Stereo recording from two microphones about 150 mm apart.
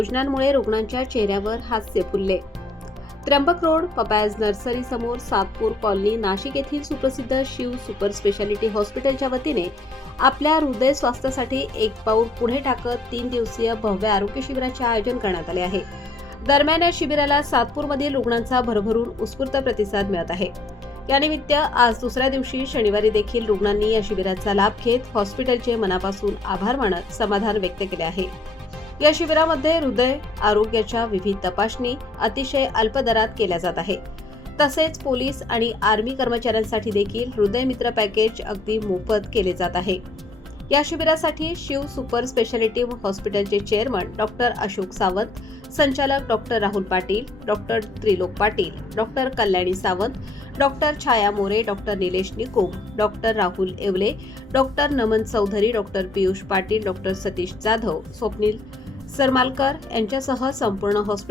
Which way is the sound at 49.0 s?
25° left (ahead or behind).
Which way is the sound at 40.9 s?
25° left (ahead or behind).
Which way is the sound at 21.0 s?
20° left (ahead or behind).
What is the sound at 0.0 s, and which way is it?
A woman's voice, 15° left (ahead or behind).